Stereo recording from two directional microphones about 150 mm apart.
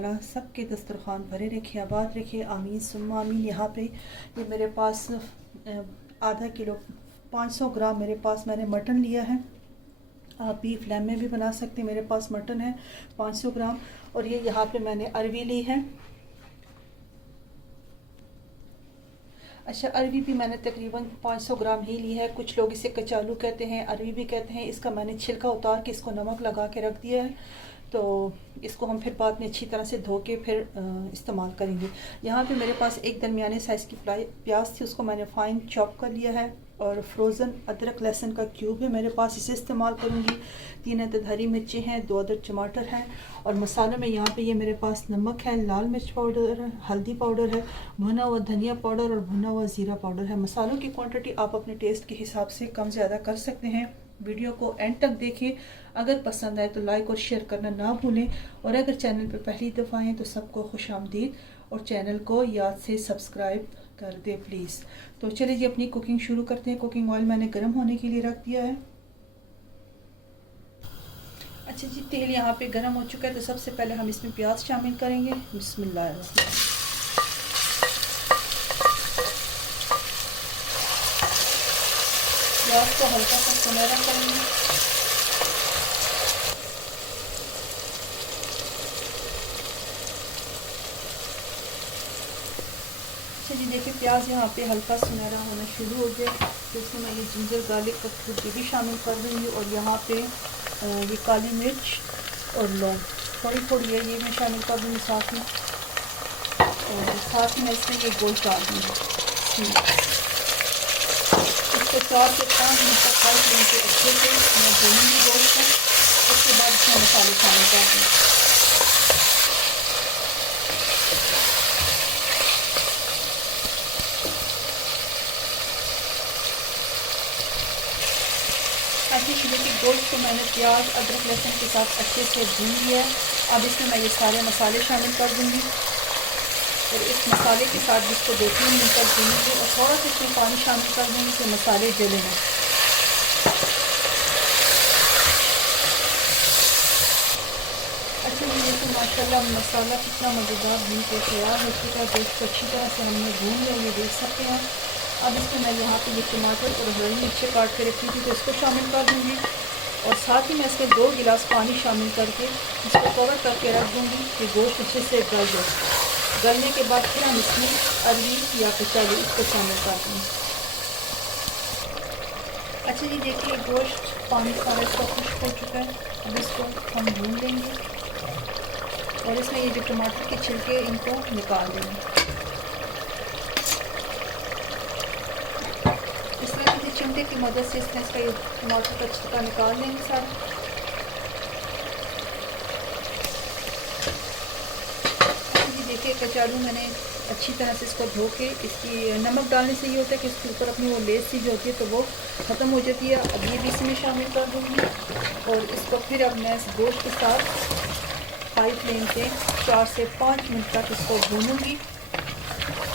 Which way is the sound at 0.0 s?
65° right (ahead or behind).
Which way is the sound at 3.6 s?
80° right.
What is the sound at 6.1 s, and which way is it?
A woman's voice, 70° right (ahead or behind).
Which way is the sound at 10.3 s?
65° right (ahead or behind).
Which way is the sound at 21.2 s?
60° right (ahead or behind).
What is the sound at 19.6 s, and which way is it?
A woman's voice, 75° right (ahead or behind).